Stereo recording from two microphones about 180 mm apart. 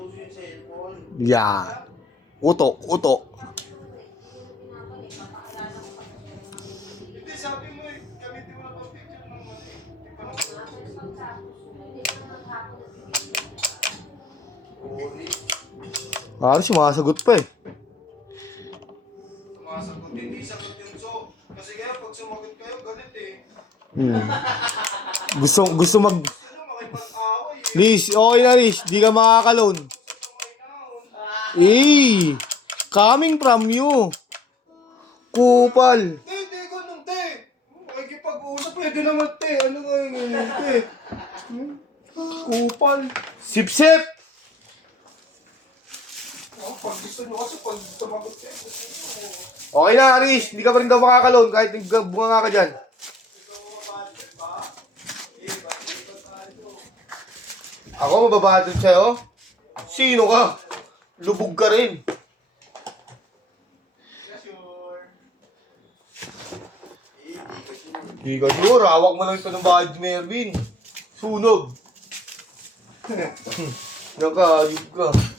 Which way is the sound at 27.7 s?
25° left (ahead or behind).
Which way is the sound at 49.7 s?
15° left (ahead or behind).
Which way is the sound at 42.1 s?
25° left (ahead or behind).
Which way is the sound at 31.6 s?
30° left (ahead or behind).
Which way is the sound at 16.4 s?
20° left (ahead or behind).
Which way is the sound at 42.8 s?
50° left (ahead or behind).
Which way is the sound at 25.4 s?
20° left (ahead or behind).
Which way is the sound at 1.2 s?
20° left (ahead or behind).